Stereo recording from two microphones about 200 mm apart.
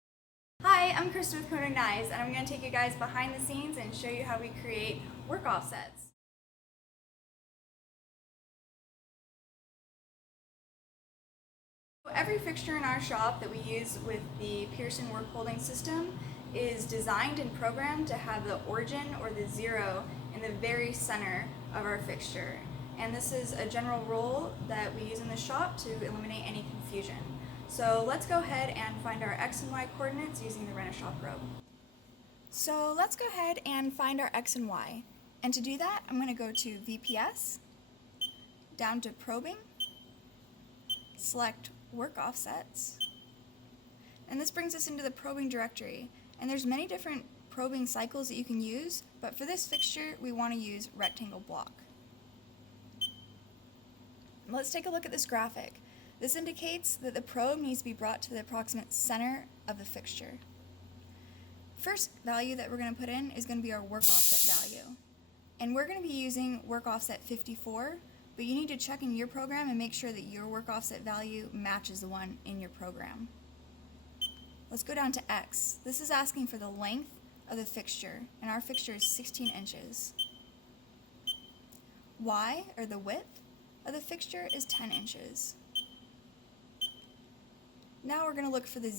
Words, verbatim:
Hi, I'm Kristen with Coding Knives, and I'm going to take you guys behind the scenes and show you how we create work offsets. Every fixture in our shop that we use with the Pearson work holding system is designed and programmed to have the origin or the zero in the very center of our fixture. And this is a general rule that we use in the shop to eliminate any confusion. So let's go ahead and find our X and Y coordinates using the Rent-A-Shop probe. So let's go ahead and find our X and Y. And to do that, I'm going to go to V P S, down to probing, select work offsets, and this brings us into the probing directory. And there's many different probing cycles that you can use, but for this fixture we want to use rectangle block. Let's take a look at this graphic. This indicates that the probe needs to be brought to the approximate center of the fixture. First value that we're going to put in is going to be our work offset value, and we're going to be using work offset fifty-four, but you need to check in your program and make sure that your work offset value matches the one in your program. Let's go down to X. This is asking for the length of the fixture, and our fixture is sixteen inches. Y, or the width of the fixture, is ten inches. Now we're going to look for the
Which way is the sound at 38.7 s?
45° left (ahead or behind).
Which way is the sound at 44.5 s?
45° left (ahead or behind).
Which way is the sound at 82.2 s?
40° left (ahead or behind).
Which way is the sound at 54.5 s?
45° left (ahead or behind).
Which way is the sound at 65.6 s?
45° left (ahead or behind).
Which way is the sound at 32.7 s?
45° left (ahead or behind).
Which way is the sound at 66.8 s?
45° left (ahead or behind).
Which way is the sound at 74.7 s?
45° left (ahead or behind).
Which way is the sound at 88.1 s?
45° left (ahead or behind).